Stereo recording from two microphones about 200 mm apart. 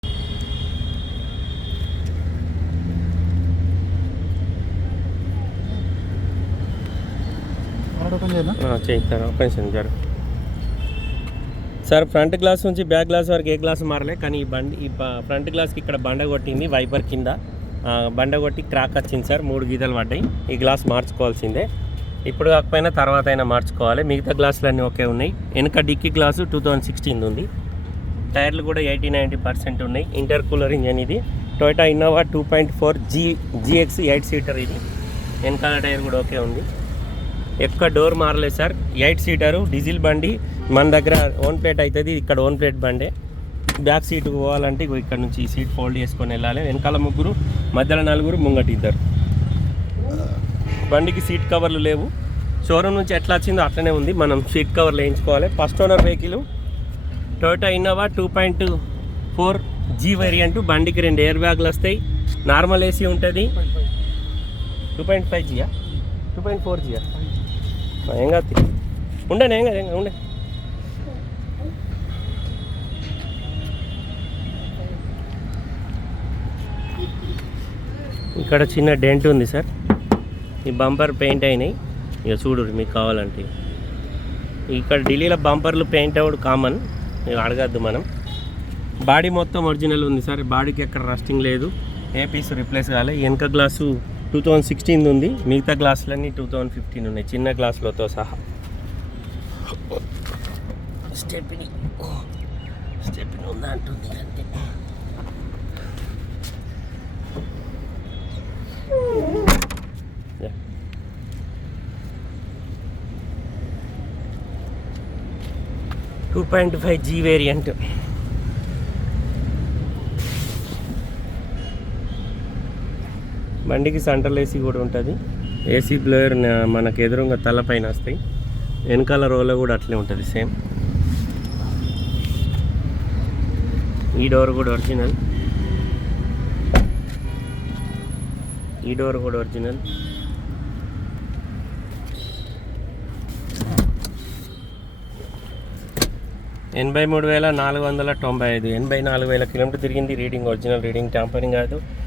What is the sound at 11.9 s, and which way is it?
Speech, centre (ahead or behind).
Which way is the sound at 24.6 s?
15° left (ahead or behind).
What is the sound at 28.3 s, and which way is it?
Speech, centre (ahead or behind).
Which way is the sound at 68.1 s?
10° left (ahead or behind).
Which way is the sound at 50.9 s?
Centre (ahead or behind).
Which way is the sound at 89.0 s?
5° right (ahead or behind).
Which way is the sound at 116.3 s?
Centre (ahead or behind).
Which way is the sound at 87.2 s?
Centre (ahead or behind).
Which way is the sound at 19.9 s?
Centre (ahead or behind).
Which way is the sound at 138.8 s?
10° left (ahead or behind).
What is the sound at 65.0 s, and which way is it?
Speech, 5° right (ahead or behind).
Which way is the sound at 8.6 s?
5° left (ahead or behind).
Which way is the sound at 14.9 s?
30° right (ahead or behind).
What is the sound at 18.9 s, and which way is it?
Speech, 20° right (ahead or behind).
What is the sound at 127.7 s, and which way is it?
Speech, centre (ahead or behind).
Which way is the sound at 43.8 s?
20° left (ahead or behind).